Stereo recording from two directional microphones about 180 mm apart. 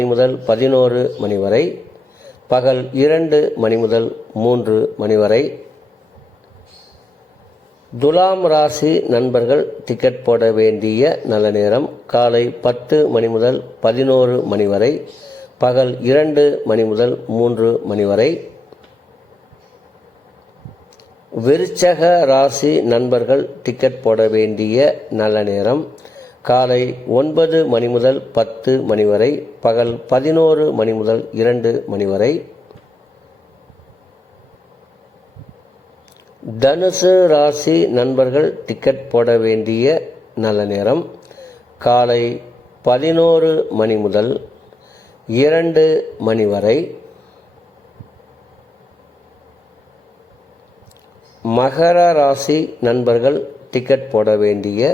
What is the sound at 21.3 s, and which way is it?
Speech, 15° left (ahead or behind).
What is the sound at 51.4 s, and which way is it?
A man's voice, 10° left (ahead or behind).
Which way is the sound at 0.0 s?
15° left (ahead or behind).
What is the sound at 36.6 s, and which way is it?
A man's voice, 15° left (ahead or behind).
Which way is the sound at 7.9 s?
15° left (ahead or behind).